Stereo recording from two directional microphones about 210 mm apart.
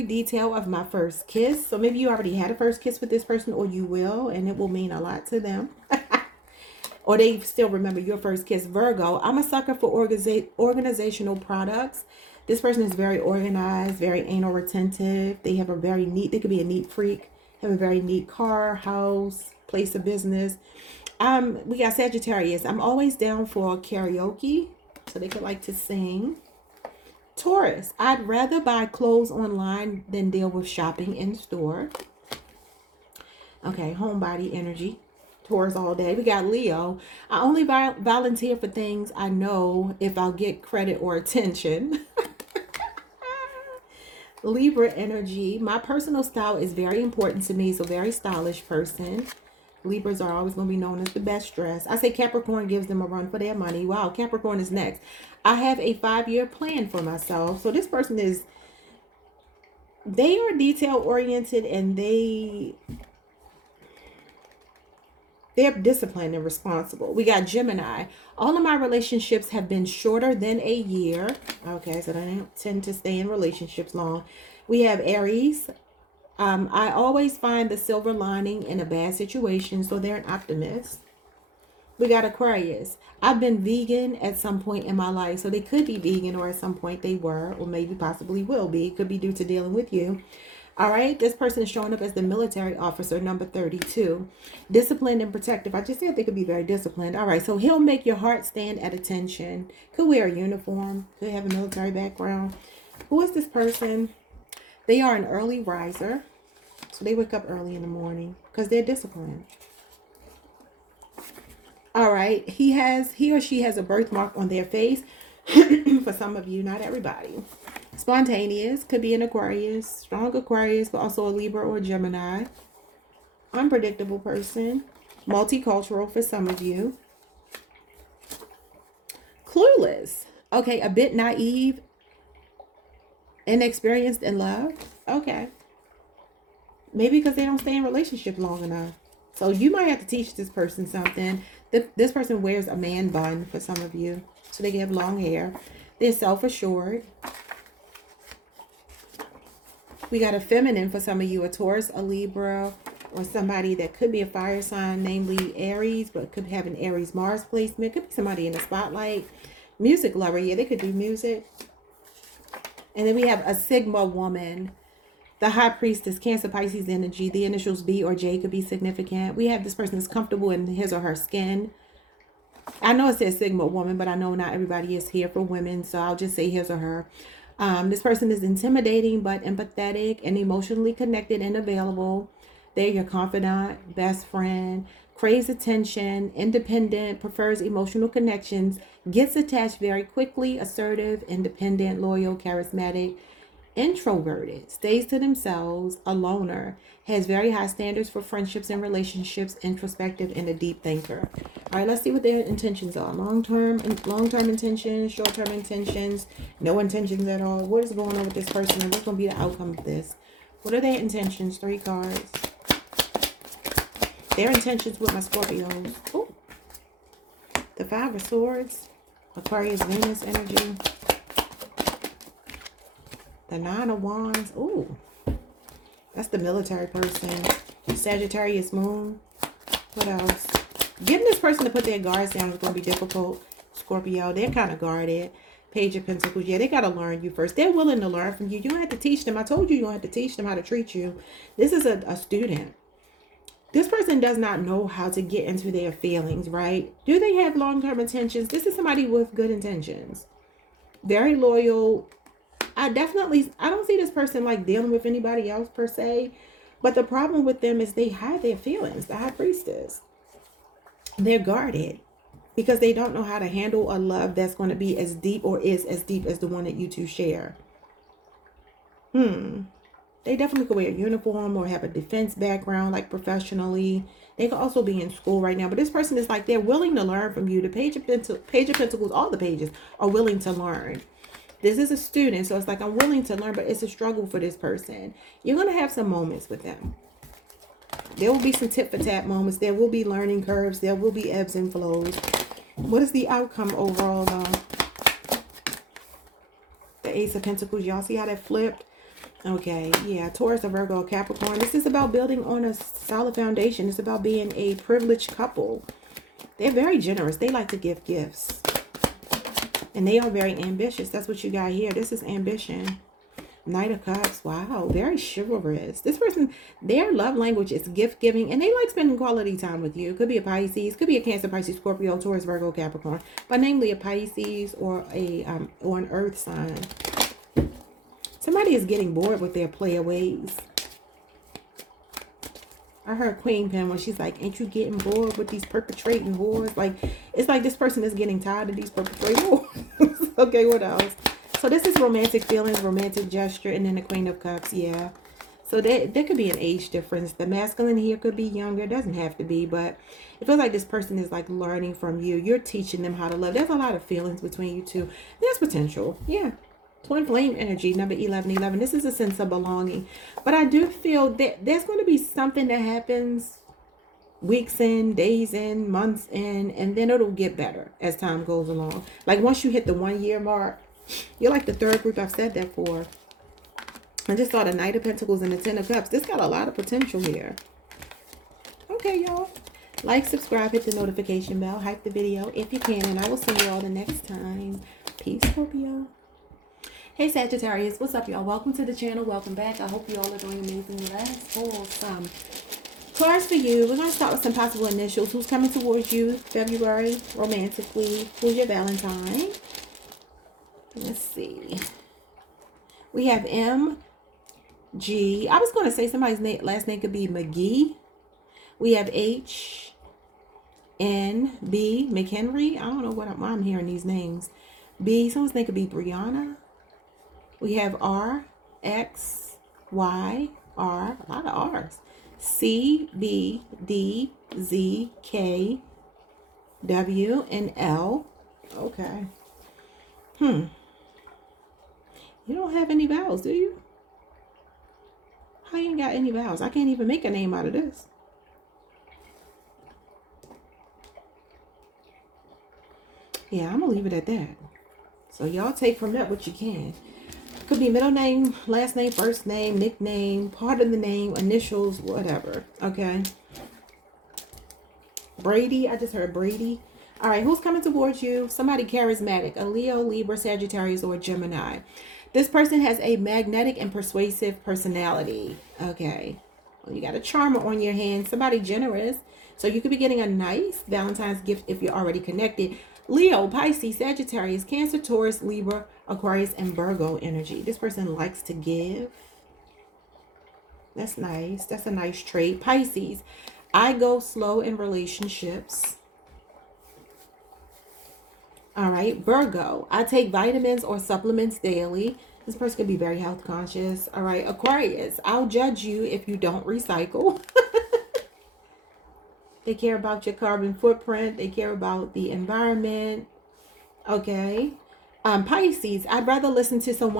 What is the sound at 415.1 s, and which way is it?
Speech, 30° right (ahead or behind).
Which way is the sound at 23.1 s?
35° right (ahead or behind).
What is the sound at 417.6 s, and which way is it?
Speech, 30° right (ahead or behind).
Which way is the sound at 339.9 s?
30° right (ahead or behind).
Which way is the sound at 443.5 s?
30° right (ahead or behind).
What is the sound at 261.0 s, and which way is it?
Speech, 30° right (ahead or behind).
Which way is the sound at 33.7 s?
35° right (ahead or behind).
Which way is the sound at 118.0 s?
40° right (ahead or behind).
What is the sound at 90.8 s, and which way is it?
Speech, 35° right (ahead or behind).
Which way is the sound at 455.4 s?
35° right (ahead or behind).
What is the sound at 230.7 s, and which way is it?
Speech, 25° right (ahead or behind).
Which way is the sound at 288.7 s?
35° right (ahead or behind).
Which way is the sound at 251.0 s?
30° right (ahead or behind).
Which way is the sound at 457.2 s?
35° right (ahead or behind).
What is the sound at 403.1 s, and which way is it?
Speech, 35° right (ahead or behind).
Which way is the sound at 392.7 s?
30° right (ahead or behind).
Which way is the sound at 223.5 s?
35° right (ahead or behind).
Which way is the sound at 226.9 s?
20° right (ahead or behind).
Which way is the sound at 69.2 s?
30° right (ahead or behind).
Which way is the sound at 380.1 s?
40° right (ahead or behind).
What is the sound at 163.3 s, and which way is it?
A woman's voice, 35° right (ahead or behind).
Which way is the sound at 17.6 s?
30° right (ahead or behind).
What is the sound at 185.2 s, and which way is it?
Speech, 30° right (ahead or behind).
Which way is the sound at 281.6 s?
35° right (ahead or behind).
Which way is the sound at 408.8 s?
35° right (ahead or behind).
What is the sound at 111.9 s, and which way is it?
Speech, 35° right (ahead or behind).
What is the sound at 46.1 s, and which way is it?
Speech, 35° right (ahead or behind).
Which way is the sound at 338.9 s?
20° right (ahead or behind).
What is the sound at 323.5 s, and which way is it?
A woman's voice, 35° right (ahead or behind).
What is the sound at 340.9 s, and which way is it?
A woman's voice, 20° right (ahead or behind).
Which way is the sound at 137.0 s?
35° right (ahead or behind).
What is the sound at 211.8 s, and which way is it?
Shuffling cards, 15° right (ahead or behind).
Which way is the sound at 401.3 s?
35° right (ahead or behind).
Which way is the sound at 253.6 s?
35° right (ahead or behind).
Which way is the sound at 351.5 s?
30° right (ahead or behind).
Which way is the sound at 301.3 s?
20° right (ahead or behind).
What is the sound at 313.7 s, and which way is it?
Speech, 35° right (ahead or behind).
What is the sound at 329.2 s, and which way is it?
A woman's voice, 35° right (ahead or behind).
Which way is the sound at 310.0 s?
35° right (ahead or behind).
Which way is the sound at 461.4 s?
30° right (ahead or behind).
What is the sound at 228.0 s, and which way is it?
Speech, 35° right (ahead or behind).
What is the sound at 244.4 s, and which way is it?
Speech, 35° right (ahead or behind).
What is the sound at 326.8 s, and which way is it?
Shuffling cards, 20° right (ahead or behind).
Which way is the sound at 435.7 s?
30° right (ahead or behind).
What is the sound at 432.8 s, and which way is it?
Speech, 30° right (ahead or behind).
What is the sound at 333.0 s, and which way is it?
A woman's voice, 35° right (ahead or behind).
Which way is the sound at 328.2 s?
35° right (ahead or behind).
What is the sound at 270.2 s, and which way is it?
Speech, 30° right (ahead or behind).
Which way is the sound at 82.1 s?
35° right (ahead or behind).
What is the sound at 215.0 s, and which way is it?
Speech, 20° right (ahead or behind).